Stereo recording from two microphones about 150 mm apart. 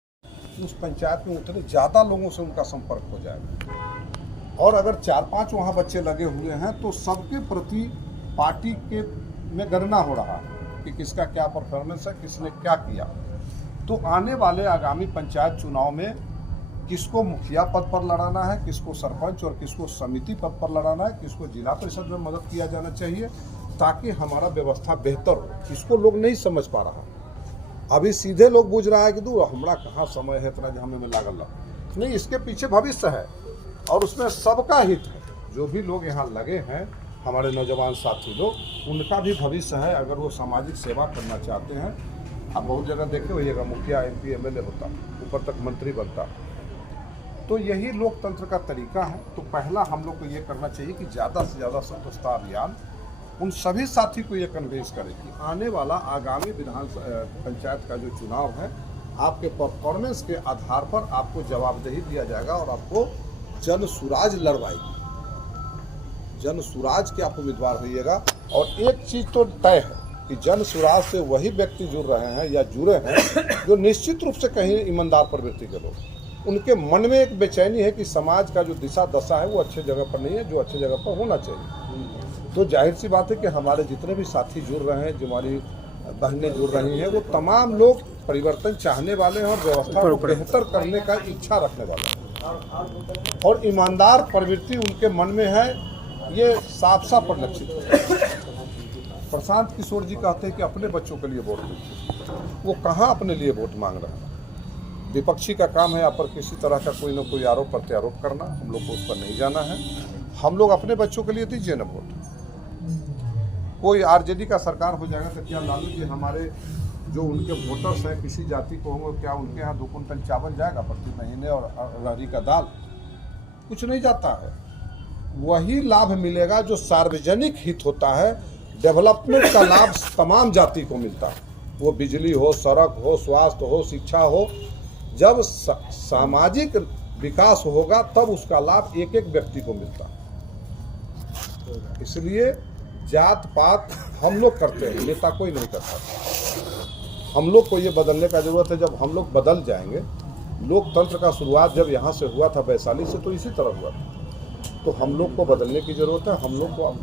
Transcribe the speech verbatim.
उस पंचायत में उतने ज़्यादा लोगों से उनका संपर्क हो जाएगा। और अगर चार पांच वहाँ बच्चे लगे हुए हैं तो सबके प्रति पार्टी के में गणना हो रहा है कि किसका क्या परफॉर्मेंस है, किसने क्या किया। तो आने वाले आगामी पंचायत चुनाव में किसको मुखिया पद पर लड़ाना है, किसको सरपंच और किसको समिति पद पर लड़ाना है, किसको जिला परिषद में मदद किया जाना चाहिए ताकि हमारा व्यवस्था बेहतर हो। इसको लोग नहीं समझ पा रहा। अभी सीधे लोग बुझ रहा है कि तू हमारा कहाँ समय है इतना जो हमें में लागल लग नहीं, इसके पीछे भविष्य है और उसमें सबका हित है। जो भी लोग यहाँ लगे हैं हमारे नौजवान साथी लोग, उनका भी भविष्य है। अगर वो सामाजिक सेवा करना चाहते हैं, आप बहुत जगह देखे होइएगा मुखिया M P M L A होता, ऊपर तक मंत्री बनता, तो यही लोकतंत्र का तरीका है। तो पहला हम लोग को ये करना चाहिए कि ज़्यादा से ज़्यादा सदस्यता अभियान उन सभी साथी को ये कन्विंस करें कि आने वाला आगामी विधान पंचायत का जो चुनाव है आपके परफॉर्मेंस के आधार पर आपको जवाबदेही दिया जाएगा और आपको जन सुराज लड़वाएगी। जन सुराज के आप उम्मीदवार होइएगा। और एक चीज़ तो तय है कि जन सुराज से वही व्यक्ति जुड़ रहे हैं या जुड़े हैं जो निश्चित रूप से कहीं ईमानदार प्रवृत्ति के लोग। उनके मन में एक बेचैनी है कि समाज का जो दिशा दशा है वो अच्छे जगह पर नहीं है, जो अच्छे जगह पर होना चाहिए। तो जाहिर सी बात है कि हमारे जितने भी साथी जुड़ रहे हैं, जो हमारी बहनें जुड़ रही हैं, वो तमाम लोग परिवर्तन चाहने वाले हैं और व्यवस्था को बेहतर करने का इच्छा रखने वाले हैं और ईमानदार प्रवृत्ति उनके मन में है। ये साफ साफ परिलक्षित है। प्रशांत किशोर जी कहते हैं कि अपने बच्चों के लिए वोट दीजिए, वो कहाँ अपने लिए वोट मांग रहे हैं। विपक्षी का काम है आप पर किसी तरह का कोई ना कोई आरोप प्रत्यारोप करना, हम लोग को उस पर नहीं जाना है। हम लोग अपने बच्चों के लिए दीजिए ना वोट। कोई आरजेडी का सरकार हो जाएगा तो क्या लालू जी हमारे जो उनके वोटर्स हैं किसी जाति को होंगे, क्या उनके यहाँ दो कुंटल चावल जाएगा प्रति महीने और अरहरी का दाल? कुछ नहीं जाता है। वही लाभ मिलेगा जो सार्वजनिक हित होता है। डेवलपमेंट का लाभ तमाम जाति को मिलता है, वो बिजली हो, सड़क हो, स्वास्थ्य हो, शिक्षा हो। जब सा, सामाजिक विकास होगा तब उसका लाभ एक एक व्यक्ति को मिलता है। इसलिए जात पात हम लोग करते हैं, नेता कोई नहीं करता। हम लोग को ये बदलने का जरूरत है। जब हम लोग बदल जाएंगे, लोकतंत्र का शुरुआत जब यहाँ से हुआ था वैशाली से, तो इसी तरह हुआ था। तो हम लोग को बदलने की जरूरत है। हम लोग को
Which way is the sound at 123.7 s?
40° left (ahead or behind).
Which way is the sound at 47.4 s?
15° left (ahead or behind).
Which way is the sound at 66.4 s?
40° left (ahead or behind).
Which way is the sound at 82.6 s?
90° left.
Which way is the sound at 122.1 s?
35° left (ahead or behind).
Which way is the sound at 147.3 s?
60° left (ahead or behind).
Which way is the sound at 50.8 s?
Centre (ahead or behind).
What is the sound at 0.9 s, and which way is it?
Speech, 65° left (ahead or behind).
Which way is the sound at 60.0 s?
25° left (ahead or behind).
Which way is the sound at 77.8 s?
80° left.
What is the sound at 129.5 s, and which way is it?
Speech, 90° left.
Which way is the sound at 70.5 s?
55° left (ahead or behind).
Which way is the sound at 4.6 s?
55° left (ahead or behind).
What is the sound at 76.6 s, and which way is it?
Speech, 65° left (ahead or behind).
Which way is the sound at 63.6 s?
40° left (ahead or behind).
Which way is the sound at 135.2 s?
90° left.